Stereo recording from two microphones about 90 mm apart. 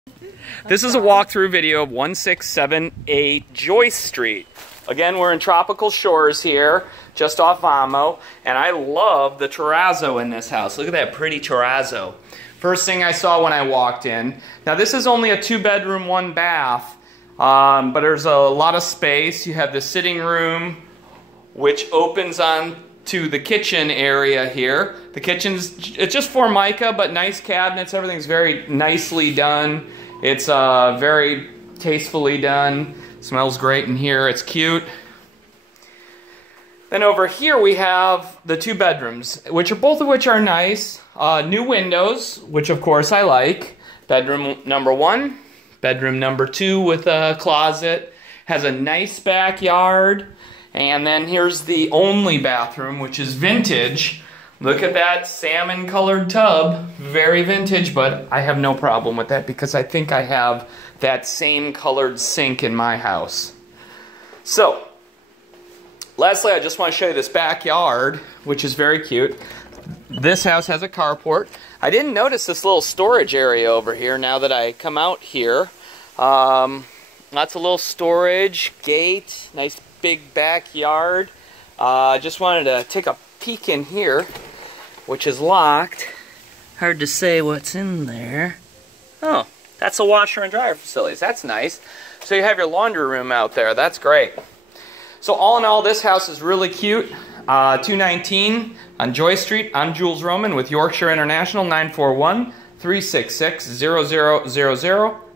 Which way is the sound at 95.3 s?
25° left (ahead or behind).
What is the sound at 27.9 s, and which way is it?
Speech, 45° left (ahead or behind).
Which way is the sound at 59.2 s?
40° left (ahead or behind).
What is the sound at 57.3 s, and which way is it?
Speech, 80° left.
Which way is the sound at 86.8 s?
5° right (ahead or behind).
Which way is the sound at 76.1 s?
30° left (ahead or behind).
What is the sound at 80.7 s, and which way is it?
Speech, 60° left (ahead or behind).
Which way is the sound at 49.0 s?
65° left (ahead or behind).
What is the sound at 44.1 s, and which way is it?
Speech, 60° left (ahead or behind).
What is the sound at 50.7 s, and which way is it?
Speech, 50° left (ahead or behind).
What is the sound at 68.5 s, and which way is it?
Speech, 45° left (ahead or behind).